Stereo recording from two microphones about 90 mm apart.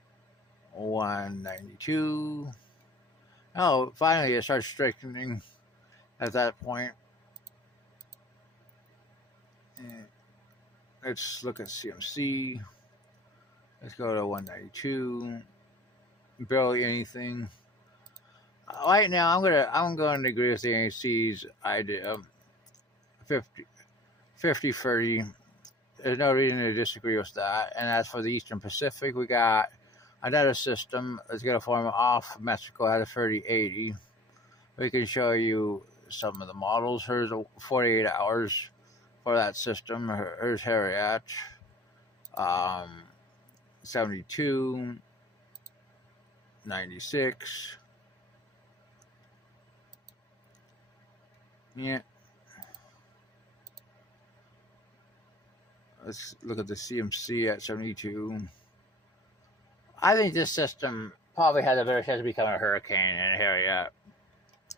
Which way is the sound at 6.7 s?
55° left (ahead or behind).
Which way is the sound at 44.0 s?
45° left (ahead or behind).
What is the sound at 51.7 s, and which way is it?
Speech, 45° left (ahead or behind).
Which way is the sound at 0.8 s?
50° left (ahead or behind).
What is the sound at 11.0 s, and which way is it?
Speech, 40° left (ahead or behind).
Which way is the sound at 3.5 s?
40° left (ahead or behind).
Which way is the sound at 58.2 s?
65° left (ahead or behind).